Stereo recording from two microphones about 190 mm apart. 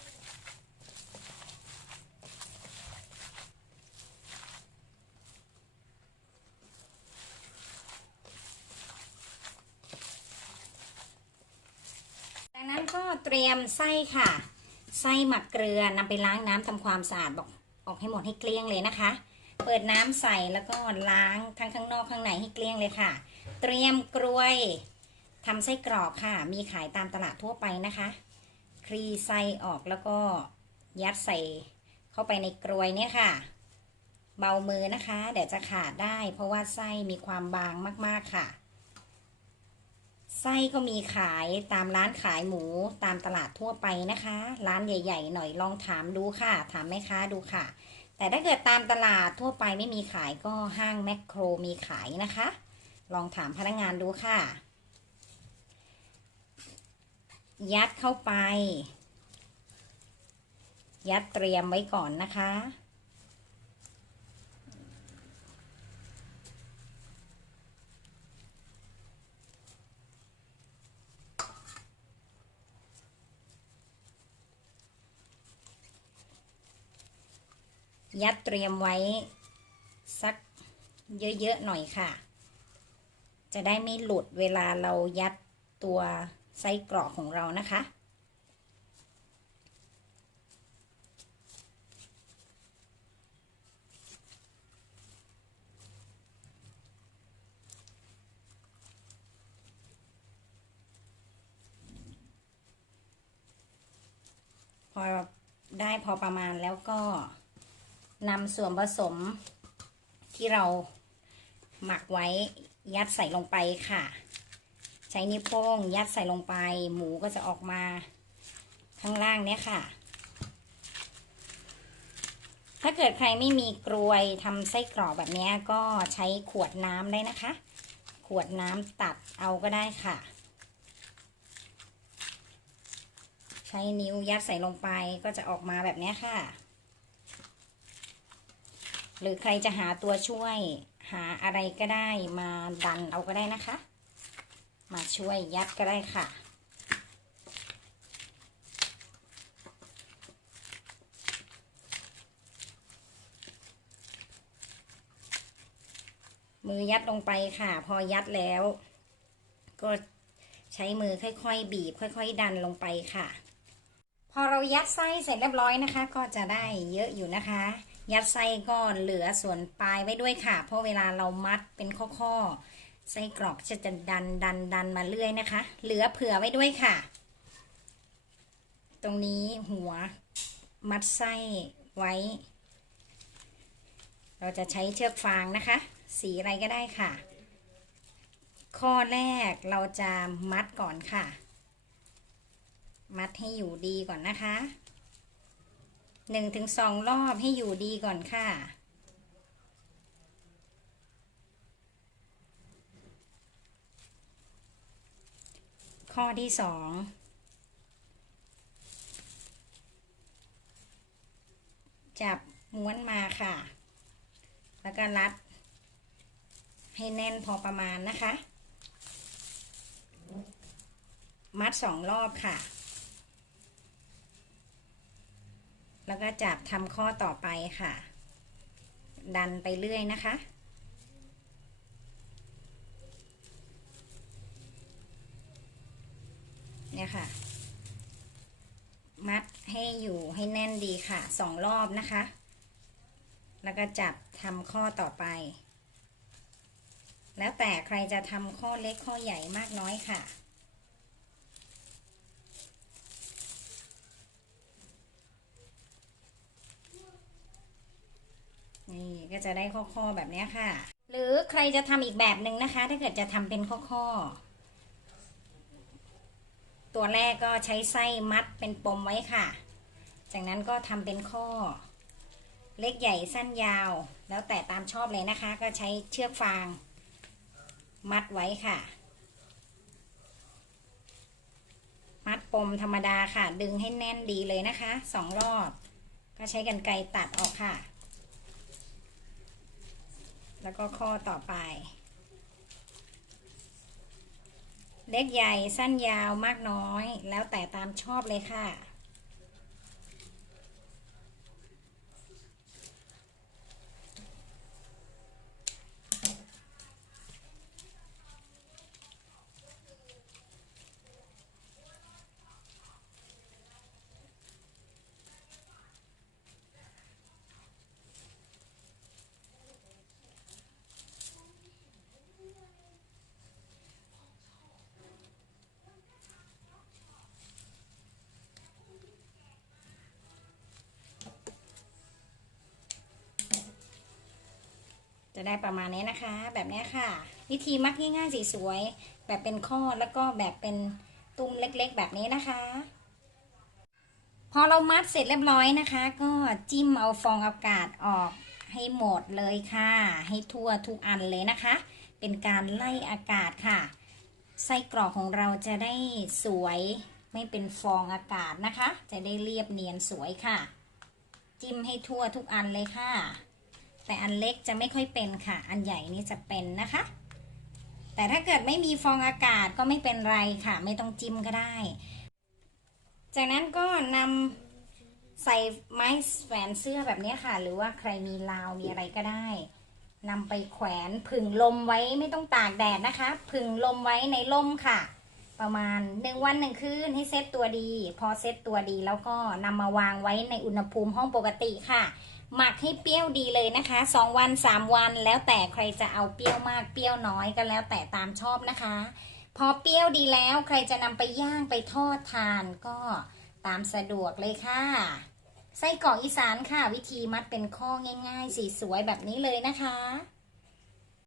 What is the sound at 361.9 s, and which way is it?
A woman's voice, 30° left (ahead or behind).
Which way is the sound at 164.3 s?
15° left (ahead or behind).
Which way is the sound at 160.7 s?
40° left (ahead or behind).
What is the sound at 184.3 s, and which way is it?
Speech, 35° left (ahead or behind).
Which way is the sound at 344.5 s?
20° left (ahead or behind).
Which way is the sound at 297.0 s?
40° left (ahead or behind).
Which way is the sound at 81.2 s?
30° left (ahead or behind).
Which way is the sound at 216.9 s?
40° left (ahead or behind).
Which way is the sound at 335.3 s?
35° left (ahead or behind).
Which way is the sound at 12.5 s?
20° left (ahead or behind).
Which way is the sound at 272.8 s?
35° left (ahead or behind).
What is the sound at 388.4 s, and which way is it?
A woman's voice, 15° left (ahead or behind).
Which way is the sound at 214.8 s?
40° left (ahead or behind).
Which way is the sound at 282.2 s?
40° left (ahead or behind).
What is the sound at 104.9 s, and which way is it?
Speech, 35° left (ahead or behind).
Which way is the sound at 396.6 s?
20° left (ahead or behind).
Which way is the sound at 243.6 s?
40° left (ahead or behind).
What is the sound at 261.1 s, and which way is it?
A woman's voice, 20° left (ahead or behind).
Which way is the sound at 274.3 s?
30° left (ahead or behind).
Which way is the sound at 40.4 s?
30° left (ahead or behind).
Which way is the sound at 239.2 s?
40° left (ahead or behind).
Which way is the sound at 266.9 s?
35° left (ahead or behind).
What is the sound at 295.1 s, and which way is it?
A woman's voice, 35° left (ahead or behind).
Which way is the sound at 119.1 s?
35° left (ahead or behind).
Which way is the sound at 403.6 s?
20° left (ahead or behind).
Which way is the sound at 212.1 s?
40° left (ahead or behind).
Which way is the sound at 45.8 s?
30° left (ahead or behind).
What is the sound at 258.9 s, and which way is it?
Speech, 35° left (ahead or behind).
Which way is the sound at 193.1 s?
45° left (ahead or behind).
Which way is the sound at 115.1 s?
40° left (ahead or behind).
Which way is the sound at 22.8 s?
30° left (ahead or behind).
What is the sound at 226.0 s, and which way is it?
Speech, 40° left (ahead or behind).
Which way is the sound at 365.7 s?
40° left (ahead or behind).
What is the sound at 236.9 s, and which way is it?
Snake, 45° left (ahead or behind).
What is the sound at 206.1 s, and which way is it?
Speech, 40° left (ahead or behind).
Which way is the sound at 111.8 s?
35° left (ahead or behind).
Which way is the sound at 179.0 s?
40° left (ahead or behind).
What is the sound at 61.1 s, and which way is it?
A woman's voice, 25° left (ahead or behind).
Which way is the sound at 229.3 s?
40° left (ahead or behind).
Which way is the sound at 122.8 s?
35° left (ahead or behind).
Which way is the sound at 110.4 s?
25° left (ahead or behind).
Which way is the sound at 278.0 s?
35° left (ahead or behind).